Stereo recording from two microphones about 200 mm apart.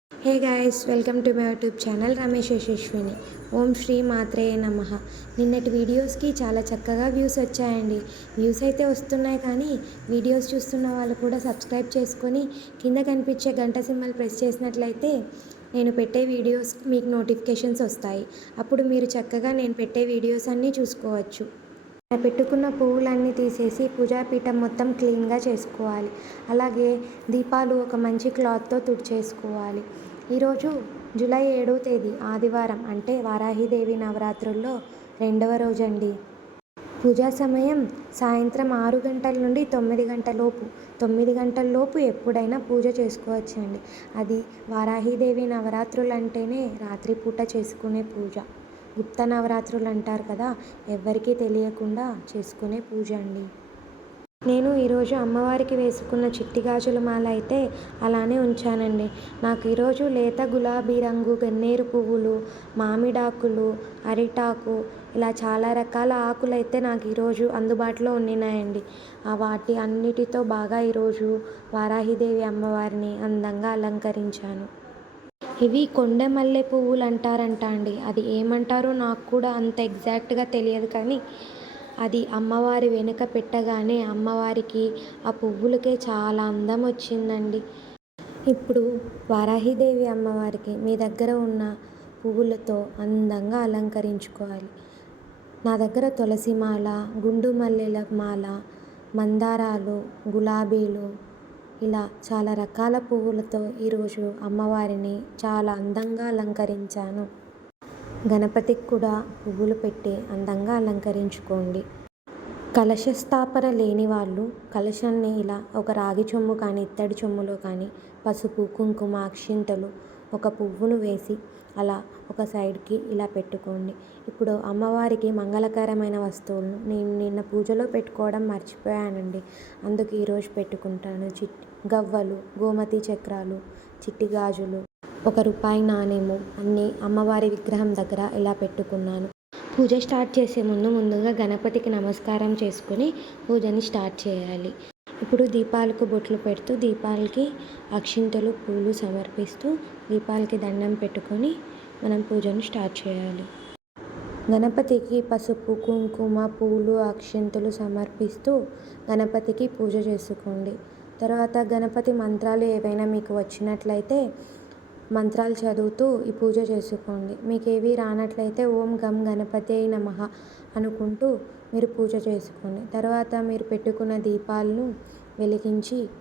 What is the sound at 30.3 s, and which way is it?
A woman's voice, 15° right (ahead or behind).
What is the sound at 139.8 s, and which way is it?
Speech, 25° right (ahead or behind).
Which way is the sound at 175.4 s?
20° right (ahead or behind).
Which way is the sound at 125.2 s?
15° right (ahead or behind).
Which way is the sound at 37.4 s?
20° right (ahead or behind).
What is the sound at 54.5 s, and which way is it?
A woman's voice, 30° right (ahead or behind).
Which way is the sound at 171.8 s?
15° right (ahead or behind).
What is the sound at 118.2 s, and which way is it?
A woman's voice, 10° right (ahead or behind).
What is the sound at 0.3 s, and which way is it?
A woman's voice, 25° right (ahead or behind).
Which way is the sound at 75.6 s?
25° right (ahead or behind).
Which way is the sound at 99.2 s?
15° right (ahead or behind).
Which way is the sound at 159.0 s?
20° right (ahead or behind).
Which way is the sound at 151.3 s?
30° right (ahead or behind).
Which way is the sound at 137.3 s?
20° right (ahead or behind).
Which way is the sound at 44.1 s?
15° right (ahead or behind).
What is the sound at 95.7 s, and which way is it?
A woman's voice, 15° right (ahead or behind).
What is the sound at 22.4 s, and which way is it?
A woman's voice, 15° right (ahead or behind).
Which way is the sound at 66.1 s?
25° right (ahead or behind).